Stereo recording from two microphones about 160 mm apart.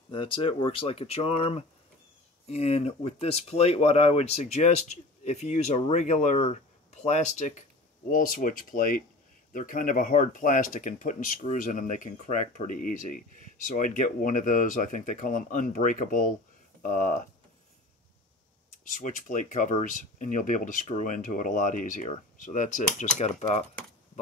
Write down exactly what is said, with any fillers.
That's it. Works like a charm. And with this plate, what I would suggest, if you use a regular plastic wall switch plate, they're kind of a hard plastic, and putting screws in them, they can crack pretty easy. So I'd get one of those, I think they call them unbreakable uh, switch plate covers, and you'll be able to screw into it a lot easier. So that's it. Just got about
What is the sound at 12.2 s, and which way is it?
Speech, 50° left (ahead or behind).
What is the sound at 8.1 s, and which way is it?
Speech, 60° left (ahead or behind).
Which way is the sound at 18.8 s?
55° left (ahead or behind).